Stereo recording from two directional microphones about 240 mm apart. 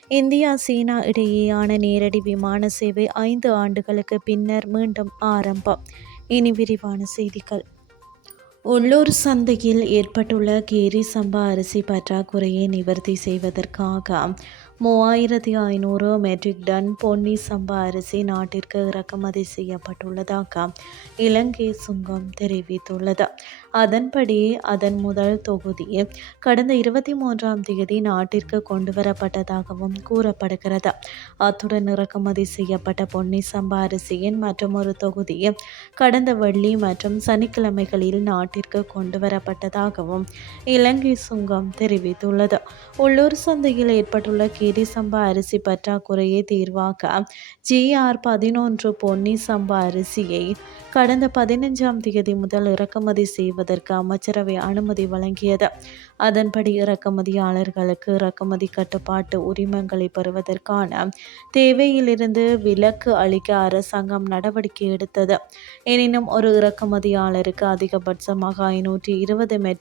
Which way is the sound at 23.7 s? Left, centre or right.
Right.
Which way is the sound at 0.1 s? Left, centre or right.
Right.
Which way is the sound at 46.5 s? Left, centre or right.
Right.